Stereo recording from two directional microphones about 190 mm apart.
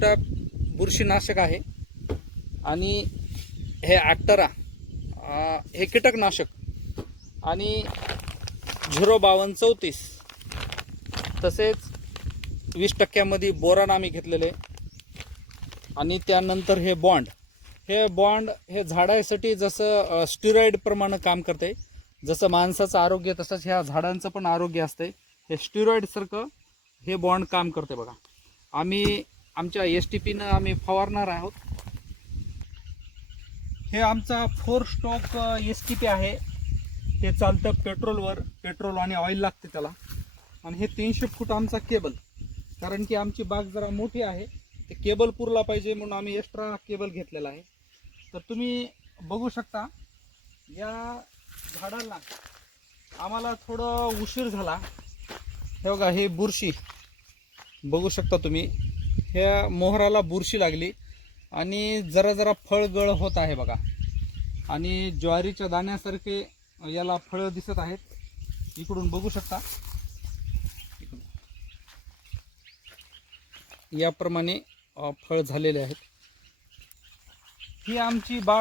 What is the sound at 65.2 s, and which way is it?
Speech, 30° left (ahead or behind).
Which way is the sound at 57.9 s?
25° left (ahead or behind).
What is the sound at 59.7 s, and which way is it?
Speech, 30° left (ahead or behind).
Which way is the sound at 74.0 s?
30° left (ahead or behind).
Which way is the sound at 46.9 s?
45° left (ahead or behind).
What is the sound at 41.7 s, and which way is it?
Speech, 15° left (ahead or behind).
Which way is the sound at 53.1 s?
15° left (ahead or behind).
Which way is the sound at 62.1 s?
40° left (ahead or behind).